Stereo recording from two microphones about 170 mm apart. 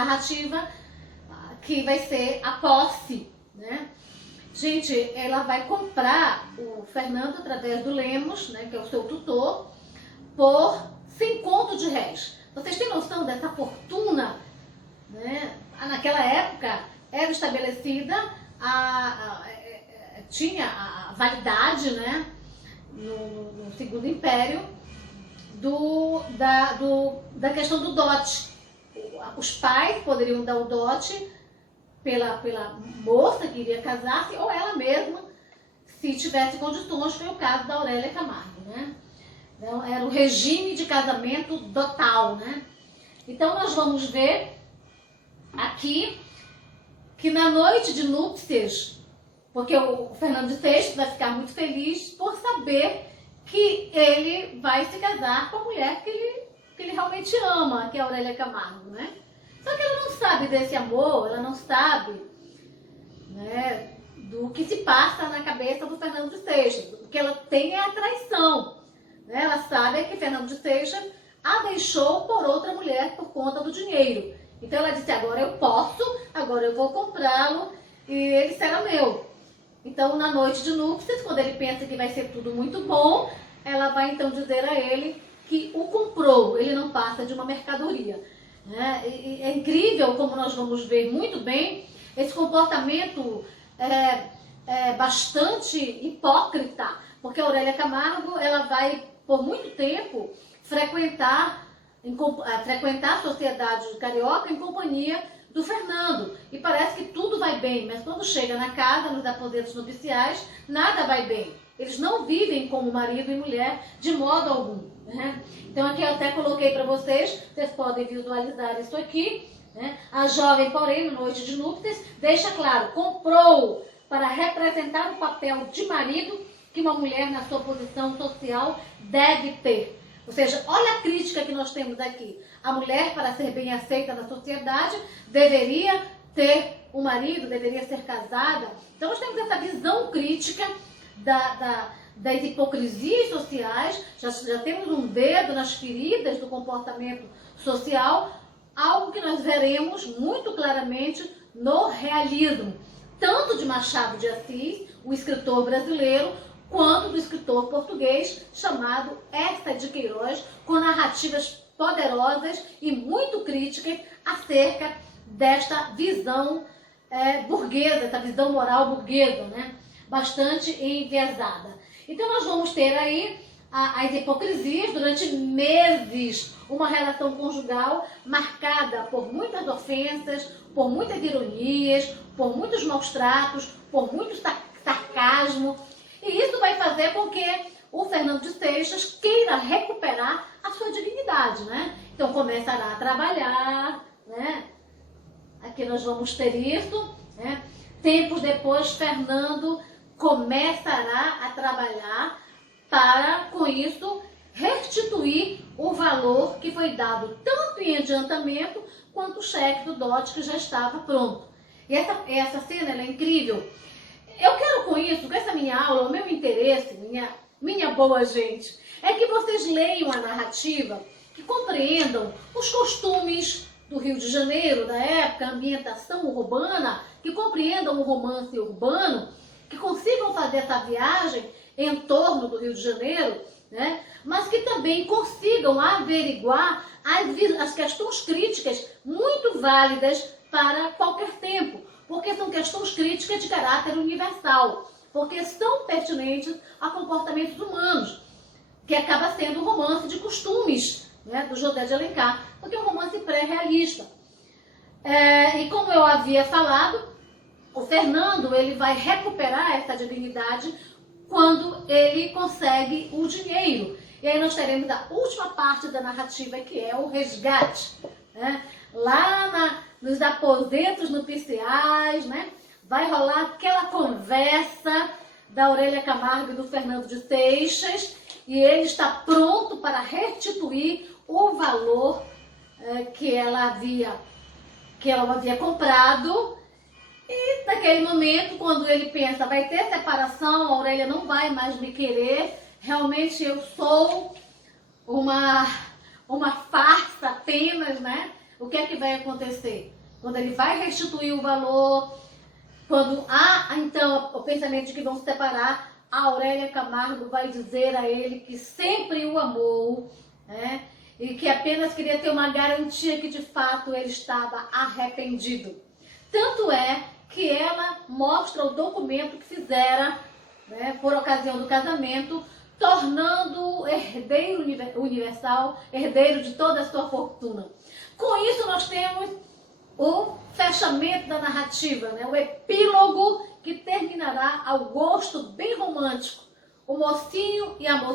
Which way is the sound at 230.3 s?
15° right (ahead or behind).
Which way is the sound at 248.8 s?
15° right (ahead or behind).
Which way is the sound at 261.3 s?
10° right (ahead or behind).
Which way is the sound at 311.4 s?
15° right (ahead or behind).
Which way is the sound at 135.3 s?
15° right (ahead or behind).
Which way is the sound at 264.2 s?
15° right (ahead or behind).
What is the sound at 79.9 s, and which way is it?
A woman's voice, 15° right (ahead or behind).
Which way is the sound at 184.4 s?
15° right (ahead or behind).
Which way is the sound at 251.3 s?
15° right (ahead or behind).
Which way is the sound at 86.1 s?
15° right (ahead or behind).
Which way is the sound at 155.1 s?
15° right (ahead or behind).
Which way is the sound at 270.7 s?
10° right (ahead or behind).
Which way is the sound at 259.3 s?
15° right (ahead or behind).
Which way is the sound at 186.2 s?
15° right (ahead or behind).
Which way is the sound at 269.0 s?
15° right (ahead or behind).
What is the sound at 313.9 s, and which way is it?
A woman's voice, 15° right (ahead or behind).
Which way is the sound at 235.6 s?
15° right (ahead or behind).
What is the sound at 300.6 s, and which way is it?
A woman's voice, 15° right (ahead or behind).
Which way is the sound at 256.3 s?
15° right (ahead or behind).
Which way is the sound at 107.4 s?
15° right (ahead or behind).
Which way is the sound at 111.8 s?
15° right (ahead or behind).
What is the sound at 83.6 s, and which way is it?
A woman's voice, 15° right (ahead or behind).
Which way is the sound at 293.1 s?
15° right (ahead or behind).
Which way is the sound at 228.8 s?
10° right (ahead or behind).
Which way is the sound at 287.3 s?
15° right (ahead or behind).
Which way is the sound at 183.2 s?
10° right (ahead or behind).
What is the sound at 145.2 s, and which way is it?
A woman's voice, 10° right (ahead or behind).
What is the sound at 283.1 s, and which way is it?
A woman's voice, 15° right (ahead or behind).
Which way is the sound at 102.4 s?
15° right (ahead or behind).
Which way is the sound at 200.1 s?
15° right (ahead or behind).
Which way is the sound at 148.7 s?
15° right (ahead or behind).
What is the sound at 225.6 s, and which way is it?
A woman's voice, 15° right (ahead or behind).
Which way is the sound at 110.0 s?
15° right (ahead or behind).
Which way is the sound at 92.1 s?
15° right (ahead or behind).